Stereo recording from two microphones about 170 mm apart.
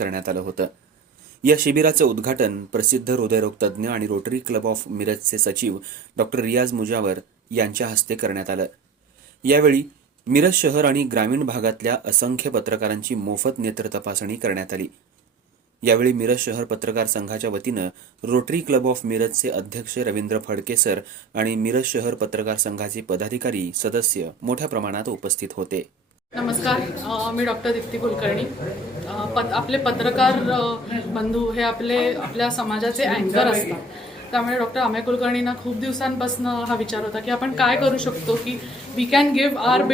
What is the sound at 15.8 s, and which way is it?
Speech, 60° right (ahead or behind).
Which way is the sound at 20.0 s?
60° right (ahead or behind).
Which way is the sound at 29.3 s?
Centre (ahead or behind).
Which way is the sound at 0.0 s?
60° right (ahead or behind).